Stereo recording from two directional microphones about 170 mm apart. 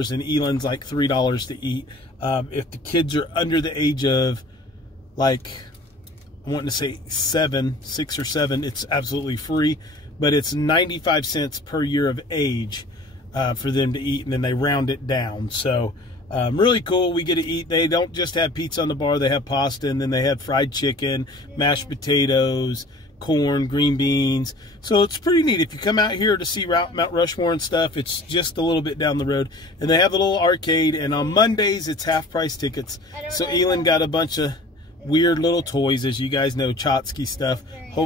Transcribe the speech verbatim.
and eland's like three dollars to eat. Um, if the kids are under the age of, like, I want to say seven, six or seven, it's absolutely free, but it's ninety-five cents per year of age uh, for them to eat, and then they round it down. So um, really cool. We get to eat. They don't just have pizza on the bar. They have pasta, and then they have fried chicken, mashed potatoes, corn, green beans. So it's pretty neat. If you come out here to see Mount Rushmore and stuff, it's just a little bit down the road. And they have a little arcade, and on Mondays it's half price tickets. So Eland got a bunch of weird little toys, as you guys know, Chotsky stuff.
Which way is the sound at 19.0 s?
25° left (ahead or behind).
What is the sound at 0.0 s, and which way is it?
A man's voice, 25° left (ahead or behind).